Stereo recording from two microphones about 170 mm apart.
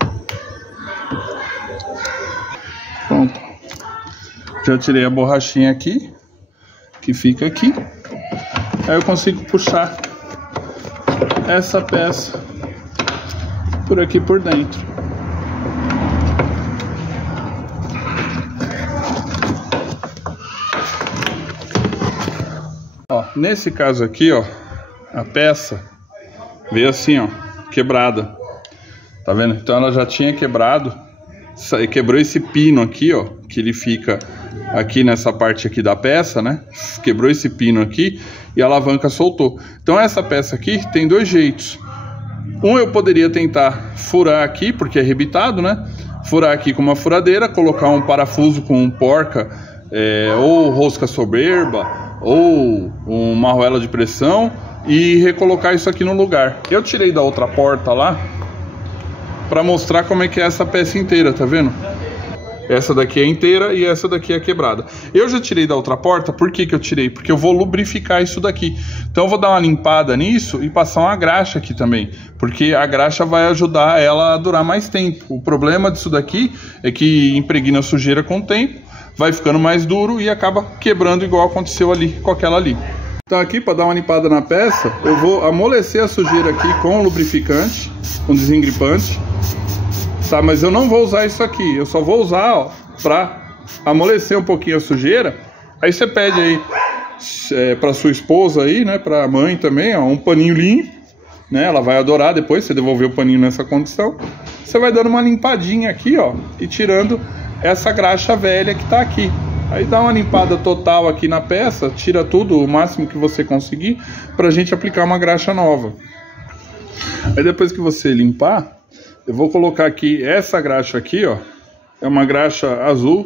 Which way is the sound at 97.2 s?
20° right (ahead or behind).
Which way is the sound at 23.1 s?
20° left (ahead or behind).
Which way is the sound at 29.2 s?
20° left (ahead or behind).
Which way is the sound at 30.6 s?
10° left (ahead or behind).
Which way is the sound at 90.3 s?
20° right (ahead or behind).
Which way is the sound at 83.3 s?
15° right (ahead or behind).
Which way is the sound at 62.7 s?
5° left (ahead or behind).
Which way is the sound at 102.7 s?
10° right (ahead or behind).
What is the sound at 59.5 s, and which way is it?
Speech, centre (ahead or behind).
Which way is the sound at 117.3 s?
15° right (ahead or behind).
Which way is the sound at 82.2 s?
Centre (ahead or behind).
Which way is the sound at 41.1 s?
5° right (ahead or behind).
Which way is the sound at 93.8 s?
15° right (ahead or behind).